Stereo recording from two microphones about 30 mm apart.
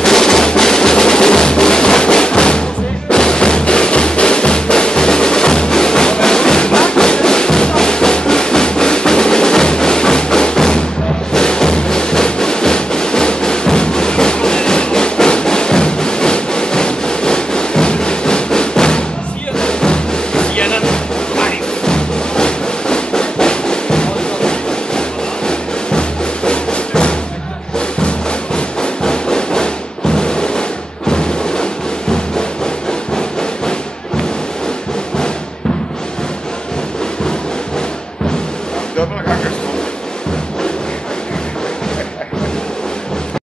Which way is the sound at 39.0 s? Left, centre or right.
Left.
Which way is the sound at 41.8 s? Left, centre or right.
Left.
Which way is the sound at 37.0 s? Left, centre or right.
Left.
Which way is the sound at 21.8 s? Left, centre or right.
Left.